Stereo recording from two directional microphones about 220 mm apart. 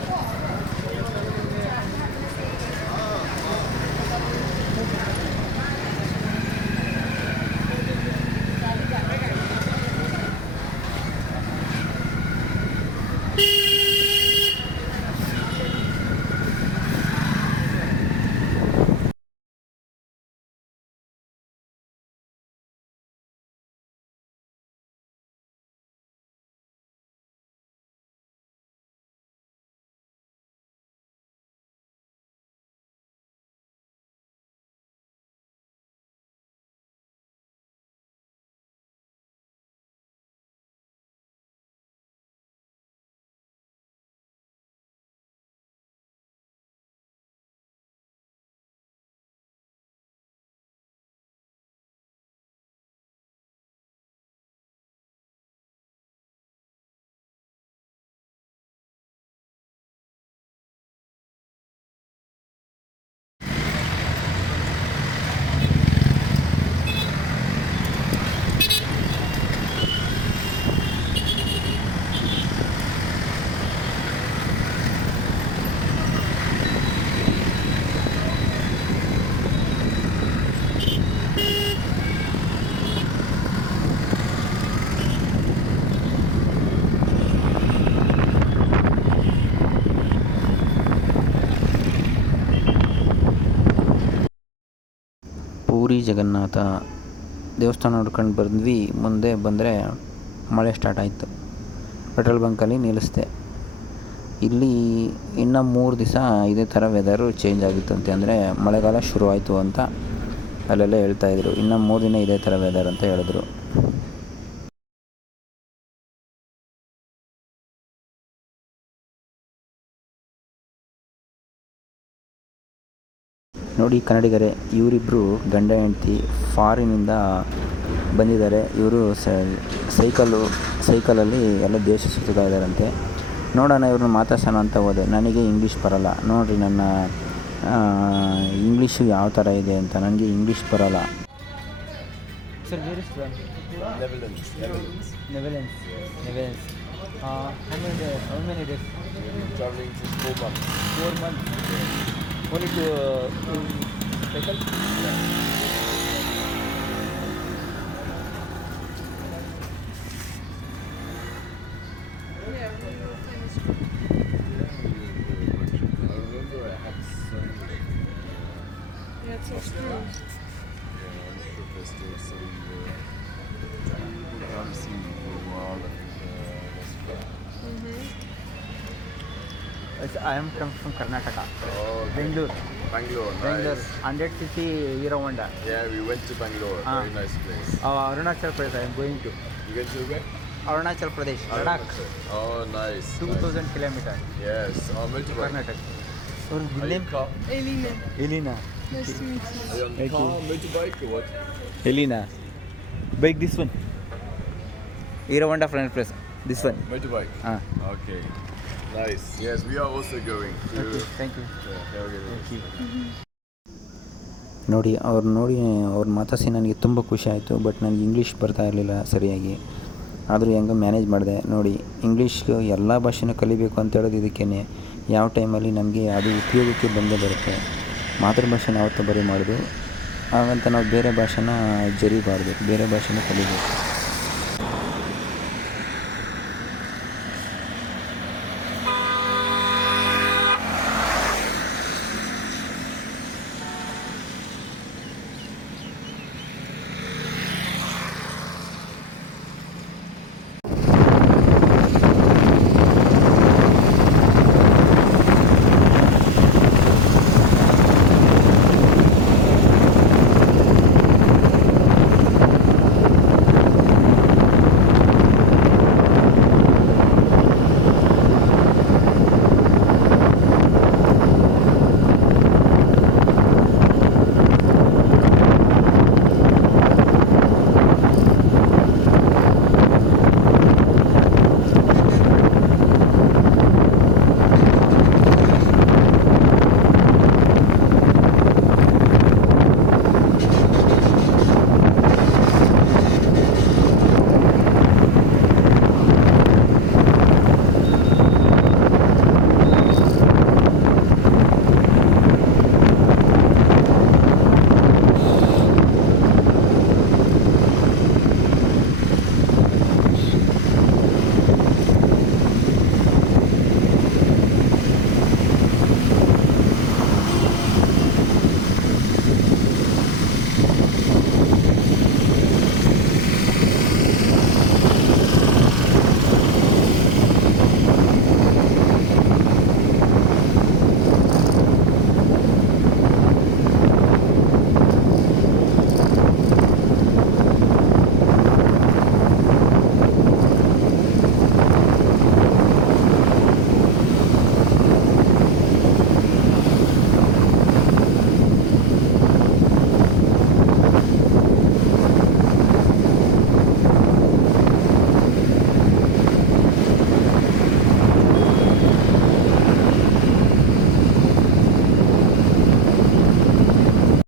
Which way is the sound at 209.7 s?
Centre (ahead or behind).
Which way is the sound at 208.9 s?
35° right (ahead or behind).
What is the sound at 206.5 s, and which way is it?
Speech, 15° left (ahead or behind).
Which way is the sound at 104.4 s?
25° left (ahead or behind).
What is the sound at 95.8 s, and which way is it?
Speech, 30° left (ahead or behind).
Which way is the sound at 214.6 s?
25° left (ahead or behind).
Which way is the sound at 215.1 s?
10° left (ahead or behind).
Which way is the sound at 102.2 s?
25° left (ahead or behind).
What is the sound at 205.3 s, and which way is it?
Speech, 10° left (ahead or behind).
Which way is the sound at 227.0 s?
30° right (ahead or behind).